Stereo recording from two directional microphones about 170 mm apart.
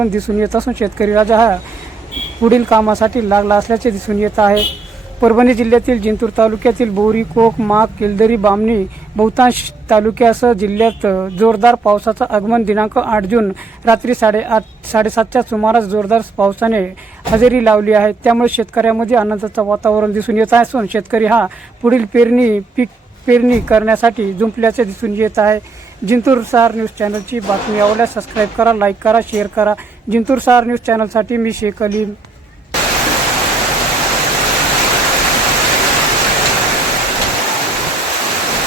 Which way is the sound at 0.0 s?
15° right (ahead or behind).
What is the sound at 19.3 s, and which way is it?
Speech, 10° right (ahead or behind).